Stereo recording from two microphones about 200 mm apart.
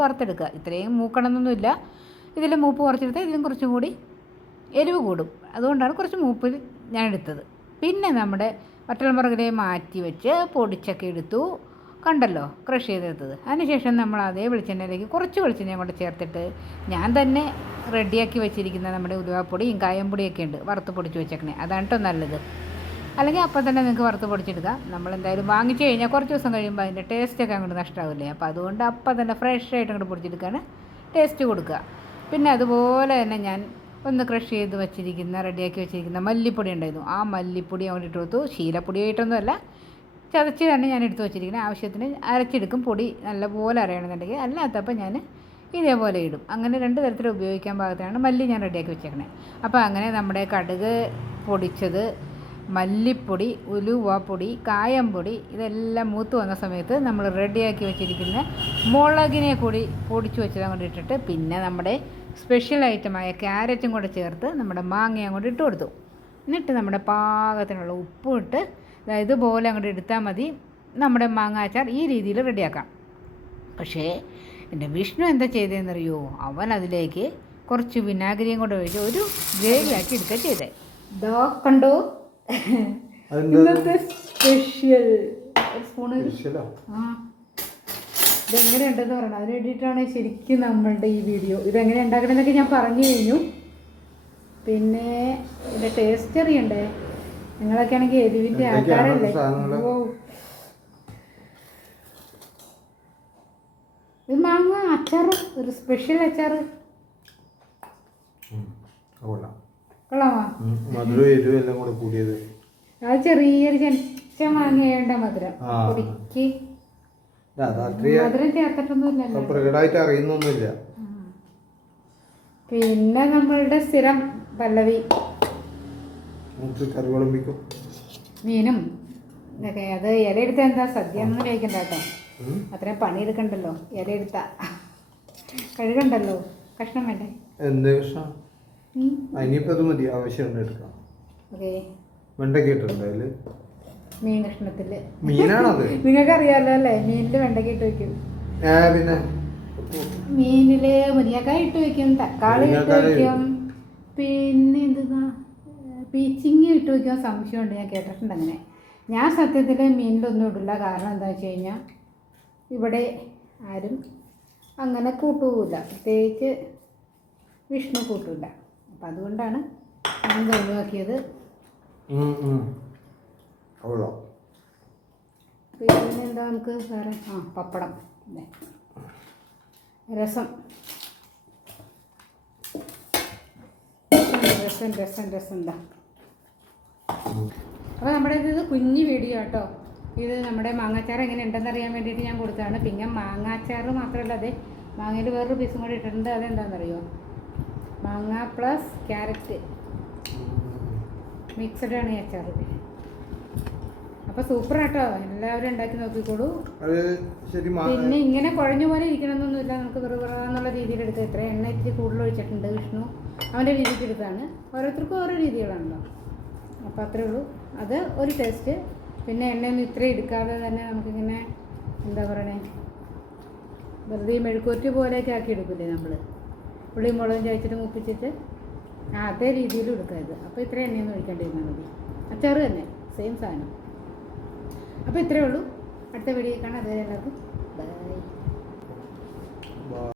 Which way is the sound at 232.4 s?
10° left (ahead or behind).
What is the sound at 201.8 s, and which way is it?
Speech, 10° left (ahead or behind).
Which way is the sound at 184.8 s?
15° left (ahead or behind).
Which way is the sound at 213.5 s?
15° left (ahead or behind).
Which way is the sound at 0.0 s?
5° right (ahead or behind).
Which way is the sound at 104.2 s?
10° left (ahead or behind).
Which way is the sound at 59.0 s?
5° right (ahead or behind).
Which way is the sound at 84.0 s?
45° left (ahead or behind).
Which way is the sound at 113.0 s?
15° left (ahead or behind).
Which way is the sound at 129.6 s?
10° left (ahead or behind).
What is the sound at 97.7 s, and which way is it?
A woman's voice, 10° left (ahead or behind).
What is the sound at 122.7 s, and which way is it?
A woman's voice, 15° left (ahead or behind).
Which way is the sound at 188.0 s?
15° left (ahead or behind).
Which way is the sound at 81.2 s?
10° left (ahead or behind).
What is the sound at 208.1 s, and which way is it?
Speech, 15° left (ahead or behind).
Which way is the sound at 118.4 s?
10° left (ahead or behind).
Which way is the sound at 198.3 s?
10° left (ahead or behind).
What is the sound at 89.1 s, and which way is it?
A woman's voice, 15° left (ahead or behind).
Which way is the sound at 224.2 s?
15° left (ahead or behind).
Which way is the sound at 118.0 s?
10° right (ahead or behind).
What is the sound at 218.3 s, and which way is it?
A woman's voice, 10° left (ahead or behind).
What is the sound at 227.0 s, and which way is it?
A woman's voice, 10° left (ahead or behind).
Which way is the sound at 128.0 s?
Centre (ahead or behind).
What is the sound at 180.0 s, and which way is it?
A woman's voice, 15° left (ahead or behind).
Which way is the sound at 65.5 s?
5° left (ahead or behind).